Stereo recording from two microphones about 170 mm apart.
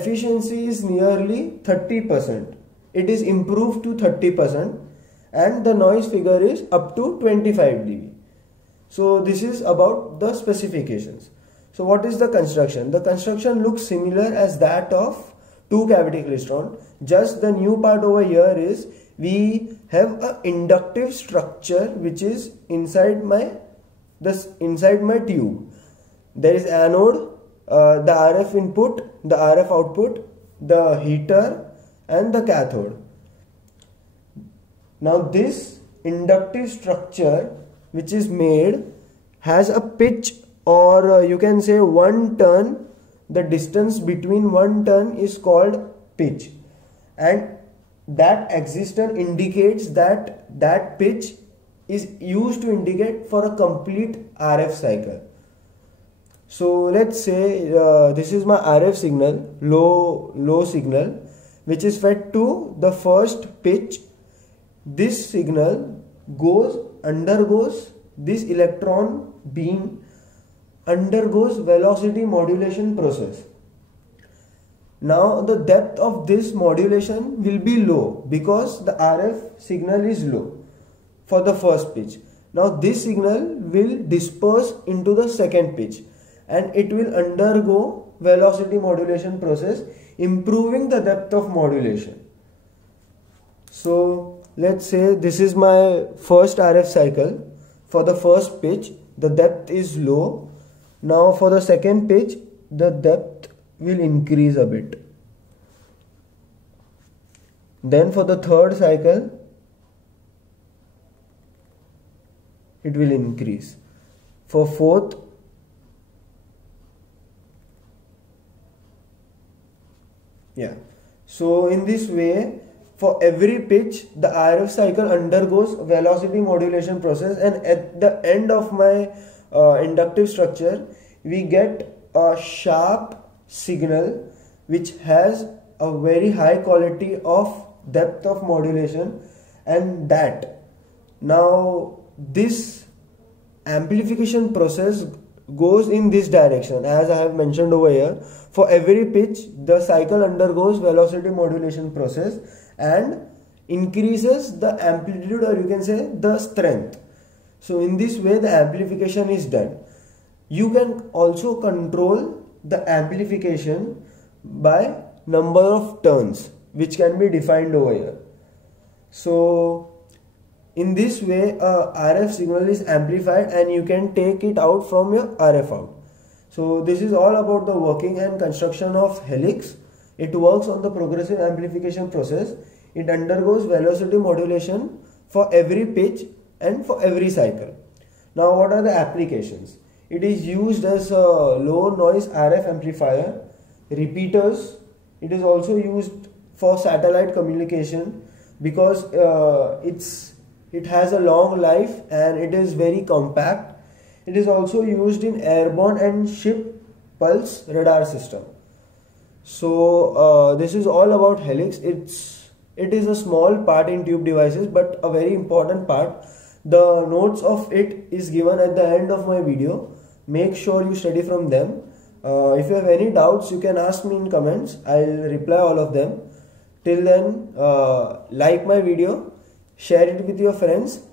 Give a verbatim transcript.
efficiency is nearly thirty percent. It is improved to thirty percent and the noise figure is up to twenty-five D B. So this is about the specifications. So what is the construction? The construction looks similar as that of two cavity klystron. Just the new part over here is we have an inductive structure which is inside my this inside my tube. There is anode, uh, the R F input, the R F output, the heater and the cathode. Now this inductive structure which is made has a pitch, or uh, you can say one turn. The distance between one turn is called pitch, and that existence indicates that that pitch is used to indicate for a complete R F cycle. So let's say uh, this is my R F signal, low low signal, which is fed to the first pitch. This signal goes undergoes this electron beam undergoes velocity modulation process. Now the depth of this modulation will be low because the R F signal is low for the first pitch. Now this signal will disperse into the second pitch and it will undergo velocity modulation process, improving the depth of modulation. So let's say this is my first R F cycle. For the first pitch, the depth is low. Now for the second pitch, the depth will increase a bit. Then for the third cycle, it will increase. For fourth, yeah. So in this way, for every pitch, the R F cycle undergoes velocity modulation process, and at the end of my uh, inductive structure, we get a sharp signal which has a very high quality of depth of modulation. And that now this amplification process goes in this direction, as I have mentioned over here. For every pitch, the cycle undergoes velocity modulation process and increases the amplitude, or you can say the strength. So in this way the amplification is done. You can also control the amplification by number of turns, which can be defined over here. So in this way a R F signal is amplified and you can take it out from your R F out. So this is all about the working and construction of helix. It works on the progressive amplification process. It undergoes velocity modulation for every pitch and for every cycle. Now what are the applications? It is used as a low noise R F amplifier, repeaters. It is also used for satellite communication because uh, it's it has a long life and it is very compact. It is also used in airborne and ship pulse radar system. So uh, this is all about helix. It's it is a small part in tube devices, but a very important part. The notes of it is given at the end of my video. Make sure you study from them. Uh, if you have any doubts, you can ask me in comments. I'll reply all of them. Till then, uh, like my video, share it with your friends,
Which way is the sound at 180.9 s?
65° left (ahead or behind).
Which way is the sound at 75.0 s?
45° left (ahead or behind).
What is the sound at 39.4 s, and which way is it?
Speech, 60° left (ahead or behind).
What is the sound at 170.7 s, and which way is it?
Speech, 50° left (ahead or behind).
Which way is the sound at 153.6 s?
45° left (ahead or behind).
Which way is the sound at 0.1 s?
45° left (ahead or behind).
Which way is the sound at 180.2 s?
45° left (ahead or behind).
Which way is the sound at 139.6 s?
55° left (ahead or behind).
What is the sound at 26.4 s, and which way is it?
Speech, 45° left (ahead or behind).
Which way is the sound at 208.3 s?
45° left (ahead or behind).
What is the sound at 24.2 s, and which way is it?
Speech, 50° left (ahead or behind).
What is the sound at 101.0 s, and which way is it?
Speech, 60° left (ahead or behind).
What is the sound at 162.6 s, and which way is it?
Speech, 55° left (ahead or behind).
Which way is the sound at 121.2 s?
50° left (ahead or behind).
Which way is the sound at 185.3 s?
50° left (ahead or behind).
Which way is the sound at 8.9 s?
50° left (ahead or behind).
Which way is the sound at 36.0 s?
55° left (ahead or behind).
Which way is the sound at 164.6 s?
45° left (ahead or behind).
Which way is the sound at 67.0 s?
50° left (ahead or behind).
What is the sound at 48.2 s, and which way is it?
Speech, 60° left (ahead or behind).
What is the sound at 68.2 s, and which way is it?
Speech, 55° left (ahead or behind).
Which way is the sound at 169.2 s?
55° left (ahead or behind).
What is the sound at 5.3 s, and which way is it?
Speech, 50° left (ahead or behind).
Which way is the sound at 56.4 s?
50° left (ahead or behind).